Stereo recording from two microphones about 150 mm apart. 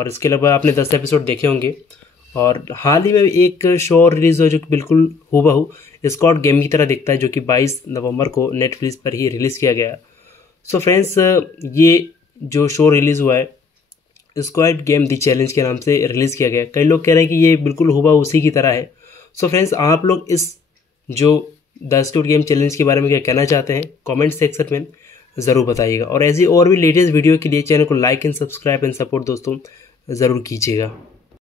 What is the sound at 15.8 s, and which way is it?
Speech, 20° left (ahead or behind).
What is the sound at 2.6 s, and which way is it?
Speech, 20° left (ahead or behind).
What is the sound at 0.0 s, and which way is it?
Speech, 20° left (ahead or behind).